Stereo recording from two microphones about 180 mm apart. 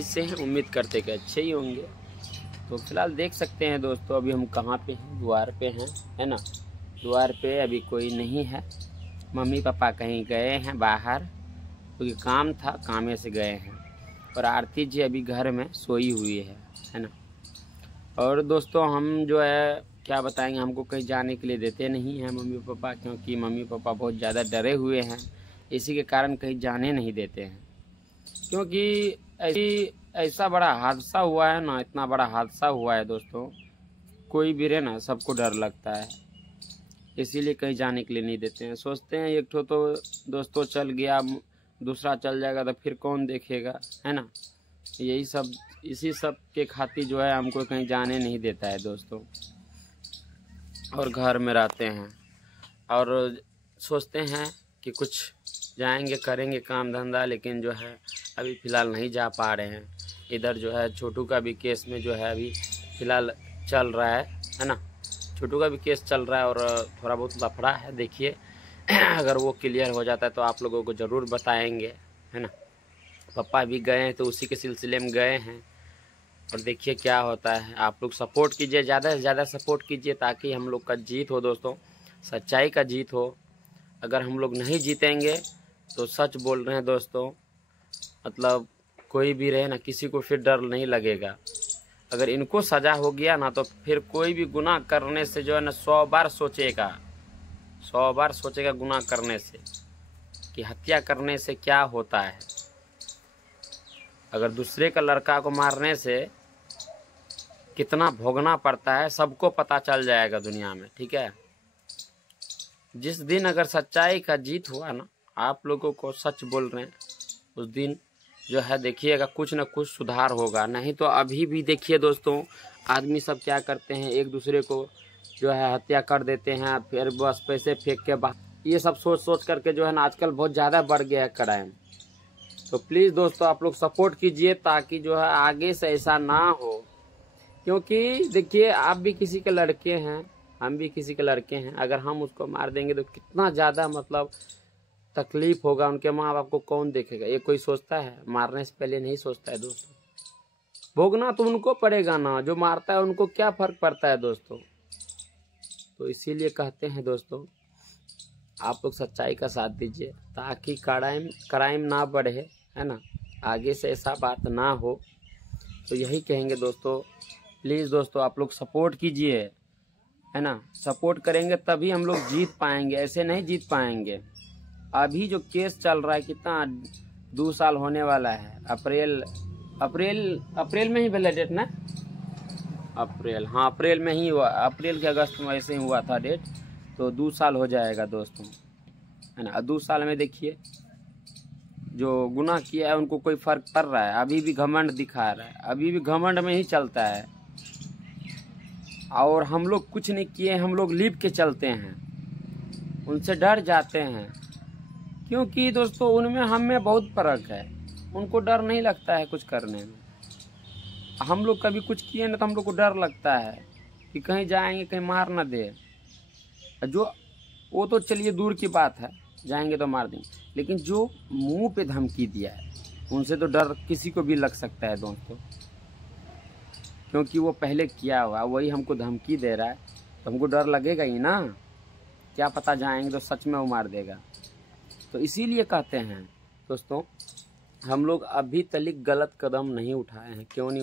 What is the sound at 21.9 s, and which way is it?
Speech, centre (ahead or behind).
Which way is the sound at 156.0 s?
15° right (ahead or behind).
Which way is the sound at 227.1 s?
10° right (ahead or behind).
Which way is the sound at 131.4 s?
20° right (ahead or behind).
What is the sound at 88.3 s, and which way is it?
Speech, 5° right (ahead or behind).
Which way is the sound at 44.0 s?
5° right (ahead or behind).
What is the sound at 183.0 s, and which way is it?
Speech, 5° right (ahead or behind).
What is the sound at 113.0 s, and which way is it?
Speech, 5° right (ahead or behind).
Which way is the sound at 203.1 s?
10° right (ahead or behind).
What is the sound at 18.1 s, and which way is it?
Speech, 5° right (ahead or behind).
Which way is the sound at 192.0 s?
5° right (ahead or behind).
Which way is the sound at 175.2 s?
10° right (ahead or behind).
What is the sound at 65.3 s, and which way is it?
Speech, 5° right (ahead or behind).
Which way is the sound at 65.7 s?
5° right (ahead or behind).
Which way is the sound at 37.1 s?
10° right (ahead or behind).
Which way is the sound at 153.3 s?
15° right (ahead or behind).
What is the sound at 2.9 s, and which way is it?
Speech, 10° right (ahead or behind).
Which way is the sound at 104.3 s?
10° right (ahead or behind).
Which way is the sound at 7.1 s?
20° right (ahead or behind).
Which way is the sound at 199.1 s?
10° right (ahead or behind).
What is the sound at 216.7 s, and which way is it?
Speech, 15° right (ahead or behind).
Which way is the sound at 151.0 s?
10° right (ahead or behind).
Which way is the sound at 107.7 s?
5° right (ahead or behind).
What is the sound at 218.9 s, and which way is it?
Speech, 15° right (ahead or behind).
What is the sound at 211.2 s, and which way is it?
Speech, 15° right (ahead or behind).